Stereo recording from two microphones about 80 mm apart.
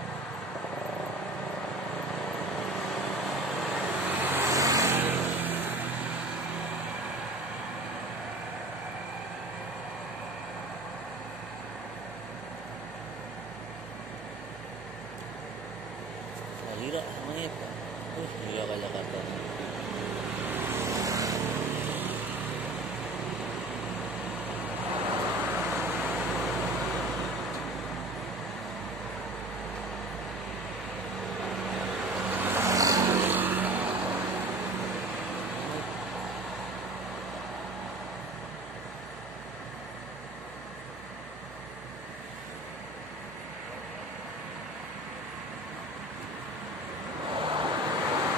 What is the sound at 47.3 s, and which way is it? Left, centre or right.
Vehicle, right.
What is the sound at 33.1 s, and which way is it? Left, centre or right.
Vehicle, right.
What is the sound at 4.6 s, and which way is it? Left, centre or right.
Vehicle, right.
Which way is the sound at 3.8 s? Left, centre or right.
Right.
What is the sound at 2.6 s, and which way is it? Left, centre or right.
Vehicle, centre.